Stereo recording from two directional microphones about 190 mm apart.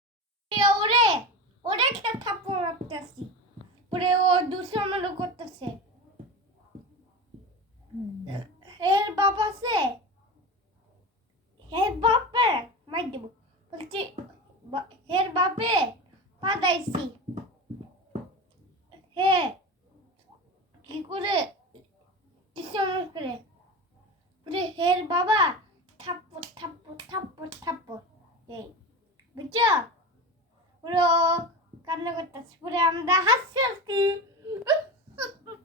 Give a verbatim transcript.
ওরে ওরে একটা থাপ্পড় মারতেছি পরে ও দুশ্মন করতেছে এর বাপ আছে এর বাপে মার দেব বলছি এর বাপে পাদাইছি হে কি করে দুশ্মন করে পরে এর বাবা থাপ্পড় থাপ্পড় থাপ্পড় থাপ্পড় এই বুঝছো পুরো কান্না করতেছে পুরো আমরা হাসছি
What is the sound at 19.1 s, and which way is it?
Babbling, 25° right (ahead or behind).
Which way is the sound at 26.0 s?
25° right (ahead or behind).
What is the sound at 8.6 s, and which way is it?
A woman's voice, 20° right (ahead or behind).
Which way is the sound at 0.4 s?
20° right (ahead or behind).